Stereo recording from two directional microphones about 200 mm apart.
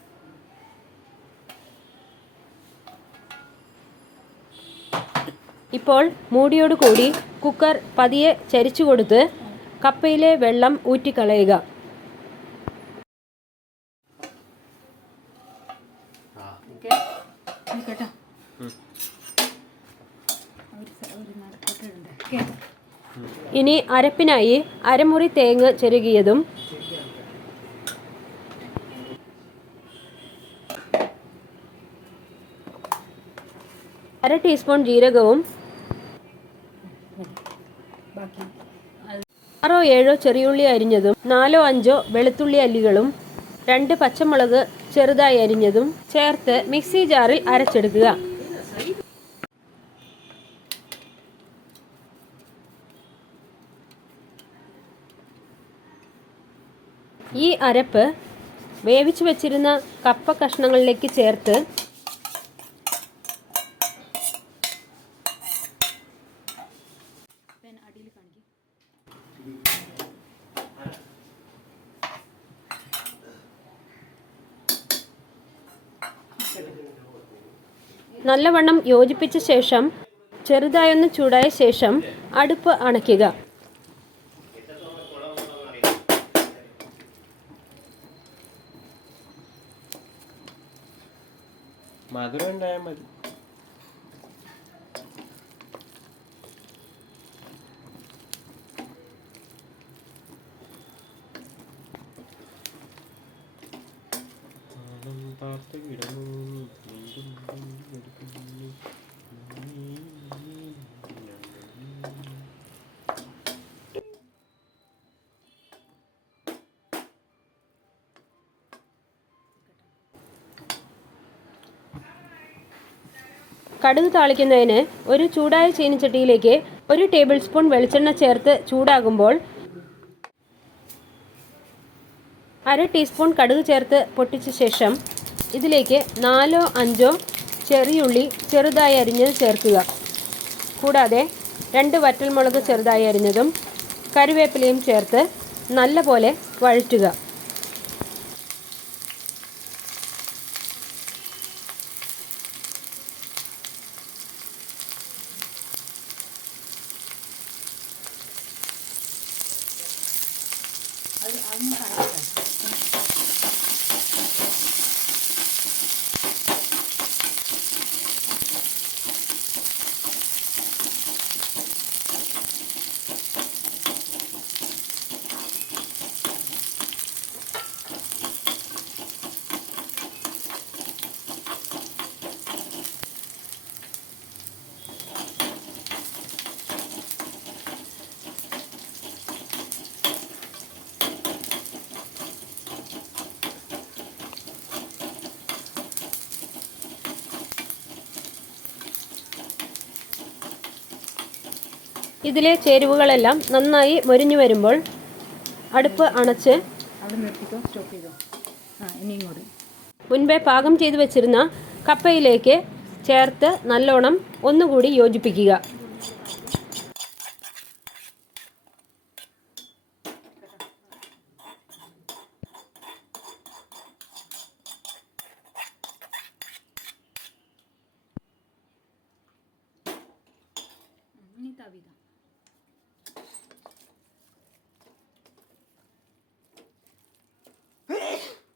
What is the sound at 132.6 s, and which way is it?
A woman's voice, 5° left (ahead or behind).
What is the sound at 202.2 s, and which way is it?
Speech, centre (ahead or behind).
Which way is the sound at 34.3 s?
5° left (ahead or behind).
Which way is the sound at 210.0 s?
5° left (ahead or behind).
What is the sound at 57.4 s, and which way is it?
A woman's voice, 5° left (ahead or behind).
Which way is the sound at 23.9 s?
5° left (ahead or behind).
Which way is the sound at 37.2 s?
30° right (ahead or behind).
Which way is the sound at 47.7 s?
5° left (ahead or behind).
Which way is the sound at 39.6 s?
Centre (ahead or behind).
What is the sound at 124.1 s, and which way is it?
A woman's voice, centre (ahead or behind).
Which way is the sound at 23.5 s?
5° left (ahead or behind).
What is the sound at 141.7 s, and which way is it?
A woman's voice, centre (ahead or behind).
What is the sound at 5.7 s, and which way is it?
A woman's voice, 5° left (ahead or behind).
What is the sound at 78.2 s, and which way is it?
A woman's voice, centre (ahead or behind).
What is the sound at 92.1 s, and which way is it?
Stir, 25° left (ahead or behind).